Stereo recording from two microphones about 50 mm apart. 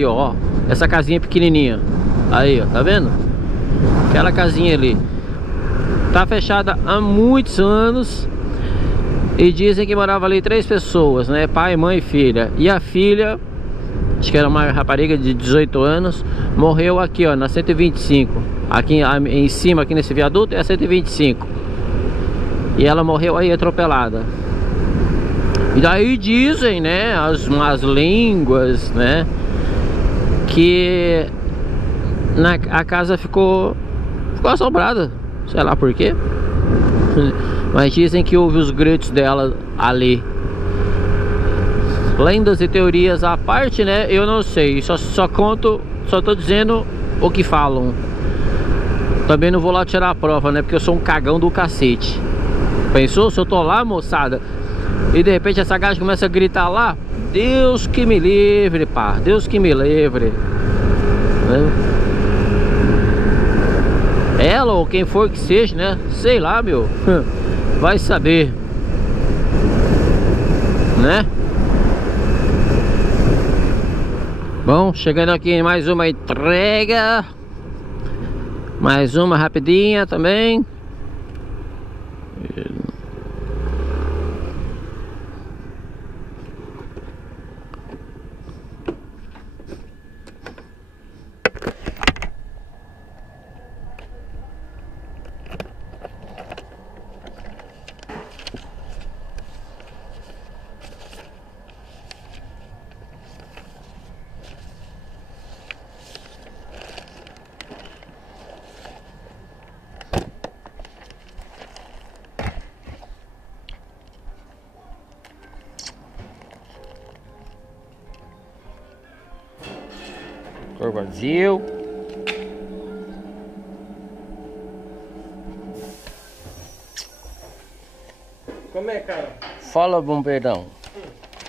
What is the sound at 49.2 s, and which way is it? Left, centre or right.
Speech, centre.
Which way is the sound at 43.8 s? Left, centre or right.
Centre.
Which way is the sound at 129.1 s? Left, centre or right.
Centre.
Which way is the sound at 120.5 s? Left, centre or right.
Centre.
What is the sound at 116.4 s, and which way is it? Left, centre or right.
Music, centre.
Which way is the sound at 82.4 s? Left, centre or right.
Centre.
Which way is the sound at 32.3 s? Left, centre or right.
Centre.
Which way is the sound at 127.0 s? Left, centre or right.
Centre.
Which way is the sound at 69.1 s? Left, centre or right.
Right.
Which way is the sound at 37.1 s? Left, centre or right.
Centre.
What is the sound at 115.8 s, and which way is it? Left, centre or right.
Vehicle, centre.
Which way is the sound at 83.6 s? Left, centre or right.
Centre.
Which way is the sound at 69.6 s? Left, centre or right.
Right.